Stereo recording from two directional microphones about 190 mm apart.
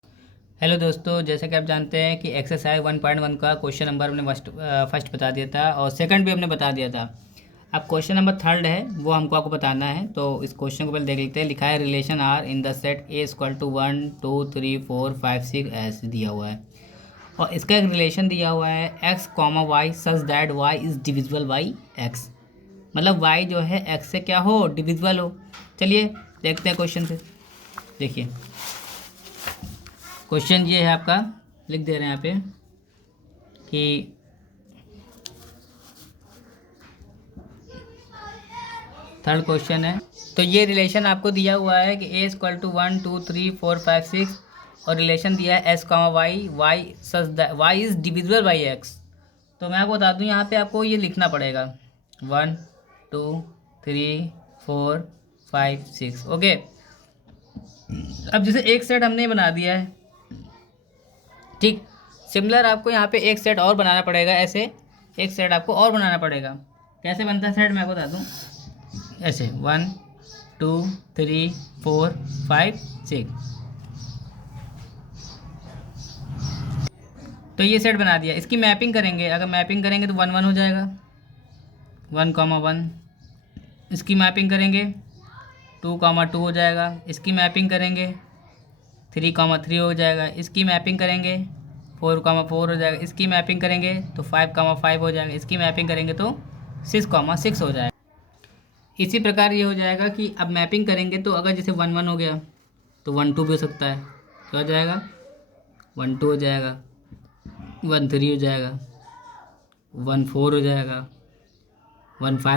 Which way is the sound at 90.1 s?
65° left (ahead or behind).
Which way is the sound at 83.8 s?
65° left (ahead or behind).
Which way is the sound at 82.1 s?
65° left (ahead or behind).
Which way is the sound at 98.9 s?
55° left (ahead or behind).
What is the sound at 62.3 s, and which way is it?
Speech, 65° left (ahead or behind).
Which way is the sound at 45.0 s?
65° left (ahead or behind).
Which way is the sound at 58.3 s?
60° left (ahead or behind).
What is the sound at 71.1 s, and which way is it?
Speech, 65° left (ahead or behind).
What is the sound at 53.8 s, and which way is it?
Speech, 70° left (ahead or behind).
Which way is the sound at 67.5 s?
75° left (ahead or behind).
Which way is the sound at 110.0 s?
60° left (ahead or behind).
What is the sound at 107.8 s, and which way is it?
Speech, 60° left (ahead or behind).